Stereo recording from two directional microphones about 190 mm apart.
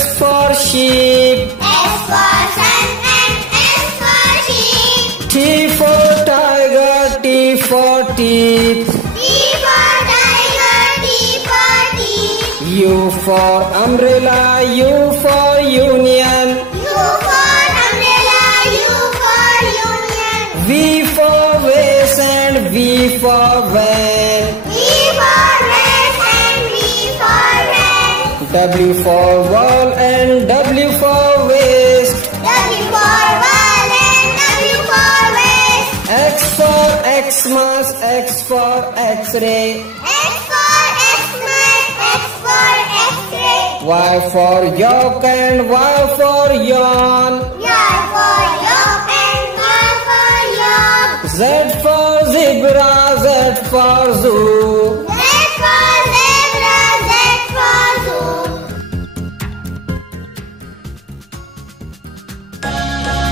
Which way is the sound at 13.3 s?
40° right (ahead or behind).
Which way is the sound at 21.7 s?
40° right (ahead or behind).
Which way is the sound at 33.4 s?
Centre (ahead or behind).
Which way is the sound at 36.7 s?
35° right (ahead or behind).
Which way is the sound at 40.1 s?
Centre (ahead or behind).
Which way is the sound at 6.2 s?
40° right (ahead or behind).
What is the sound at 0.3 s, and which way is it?
Music, 40° right (ahead or behind).